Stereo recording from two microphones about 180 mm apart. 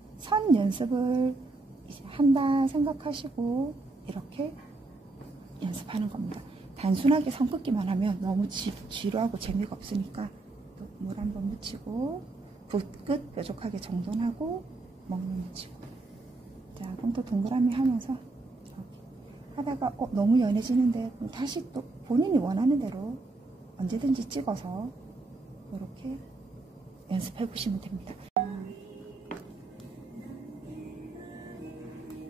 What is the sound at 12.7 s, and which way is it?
A woman's voice, 30° right (ahead or behind).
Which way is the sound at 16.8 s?
25° right (ahead or behind).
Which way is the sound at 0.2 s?
25° right (ahead or behind).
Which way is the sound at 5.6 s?
30° right (ahead or behind).